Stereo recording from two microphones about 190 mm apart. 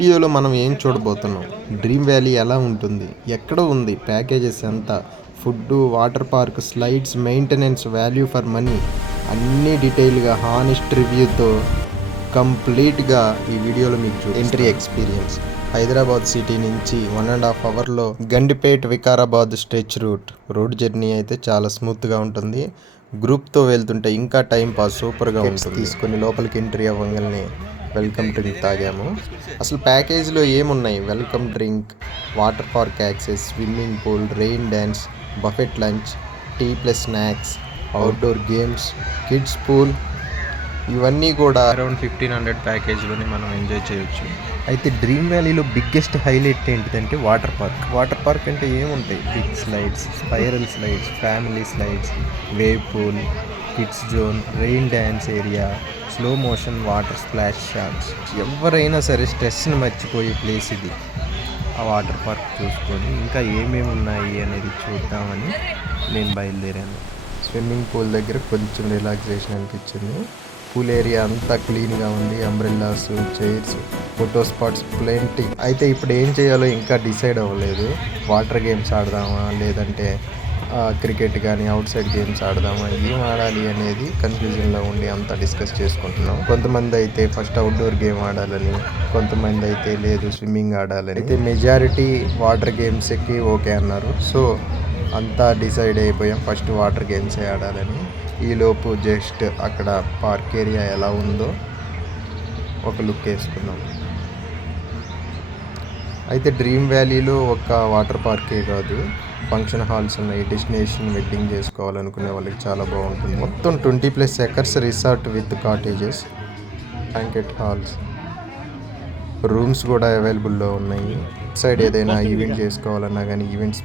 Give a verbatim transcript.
వీడియోలో మనం ఏం చూడబోతున్నాం, డ్రీమ్ వ్యాలీ ఎలా ఉంటుంది, ఎక్కడ ఉంది, ప్యాకేజెస్ ఎంత, food, water park, slides, maintenance, value for money అన్నీ డీటెయిల్గా హానెస్ట్ రివ్యూతో కంప్లీట్గా ఈ వీడియోలో మీకు చూ ఎంట్రీ ఎక్స్పీరియన్స్. హైదరాబాద్ సిటీ నుంచి వన్ అండ్ హాఫ్ అవర్లో Gandipet Vikarabad stretch route road journey అయితే చాలా స్మూత్గా ఉంటుంది. గ్రూప్తో వెళ్తుంటే ఇంకా టైం పాస్ సూపర్గా ఉంటుంది. తీసుకొని లోపలికి ఎంట్రీ అవ్వగానే వెల్కమ్ డ్రింక్ తాగాము. అసలు ప్యాకేజ్లో ఏమున్నాయి, welcome drink, water park access, swimming pool, rain dance, buffet lunch, tea plus snacks, outdoor games, kids pool, ఇవన్నీ కూడా అరౌండ్ ఫిఫ్టీన్ హండ్రెడ్ ప్యాకేజ్లోనే మనం ఎంజాయ్ చేయొచ్చు. అయితే డ్రీమ్ వ్యాలీలో బిగ్గెస్ట్ హైలైట్ ఏంటిదంటే వాటర్ పార్క్. వాటర్ పార్క్ అంటే ఏముంటాయి, big slides, spiral slides, family slides, wave pool, kids zone, rain dance area, slow motion water splash shots. ఎవరైనా సరే స్ట్రెస్ని మర్చిపోయే ప్లేస్ ఇది. ఆ వాటర్ పార్క్ చూసుకొని ఇంకా ఏమేమి ఉన్నాయి అనేది చూద్దామని నేను బయలుదేరాను. స్విమ్మింగ్ పూల్ దగ్గర కొంచెం రిలాక్సేషన్ అనిపించింది. పూల్ ఏరియా అంతా క్లీన్గా ఉంది, umbrellas, chairs, photo spots plenty. అయితే ఇప్పుడు ఏం చేయాలో ఇంకా డిసైడ్ అవ్వలేదు. వాటర్ గేమ్స్ ఆడదామా లేదంటే క్రికెట్ కానీ అవుట్ సైడ్ గేమ్స్ ఆడదామా, ఏం ఆడాలి అనేది కన్ఫ్యూజన్లో ఉండి అంతా డిస్కస్ చేసుకుంటున్నాం. కొంతమంది అయితే ఫస్ట్ అవుట్డోర్ గేమ్ ఆడాలని, కొంతమంది అయితే లేదు స్విమ్మింగ్ ఆడాలని. అయితే మెజారిటీ వాటర్ గేమ్స్కి ఓకే అన్నారు. సో అంతా డిసైడ్ అయిపోయాం ఫస్ట్ వాటర్ గేమ్సే ఆడాలని. ఈలోపు జస్ట్ అక్కడ పార్క్ ఏరియా ఎలా ఉందో ఒక లుక్ వేసుకున్నాం. అయితే డ్రీమ్ వ్యాలీలో ఒక వాటర్ పార్కే కాదు, ఫంక్షన్ హాల్స్ ఉన్నాయి. డెస్టినేషన్ వెడ్డింగ్ చేసుకోవాలనుకునే వాళ్ళకి చాలా బాగుంటుంది. మొత్తం twenty plus acres resort with cottages, banquet halls, rooms కూడా అవైలబుల్లో ఉన్నాయి. సైడ్ ఏదైనా ఈవెంట్ చేసుకోవాలన్నా కానీ ఈవెంట్స్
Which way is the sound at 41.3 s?
20° right (ahead or behind).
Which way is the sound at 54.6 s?
20° right (ahead or behind).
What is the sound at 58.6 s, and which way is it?
Speech, 20° right (ahead or behind).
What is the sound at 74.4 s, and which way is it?
Speech, 10° right (ahead or behind).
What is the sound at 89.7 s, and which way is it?
Speech, 5° right (ahead or behind).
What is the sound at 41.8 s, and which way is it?
Speech, centre (ahead or behind).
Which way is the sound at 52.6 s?
15° right (ahead or behind).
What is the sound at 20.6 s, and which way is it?
Speech, 20° right (ahead or behind).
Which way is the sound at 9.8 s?
25° right (ahead or behind).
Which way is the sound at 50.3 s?
20° right (ahead or behind).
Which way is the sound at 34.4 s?
20° right (ahead or behind).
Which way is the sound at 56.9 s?
20° right (ahead or behind).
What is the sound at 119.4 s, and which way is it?
Speech, 15° right (ahead or behind).